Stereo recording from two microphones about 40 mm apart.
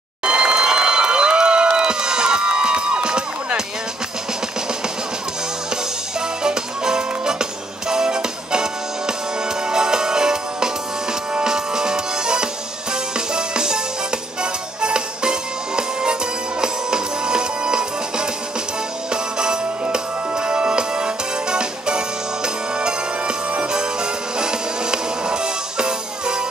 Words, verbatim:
อยู่ไหนอะ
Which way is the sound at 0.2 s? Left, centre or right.
Right.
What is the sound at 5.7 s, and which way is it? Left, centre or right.
Music, centre.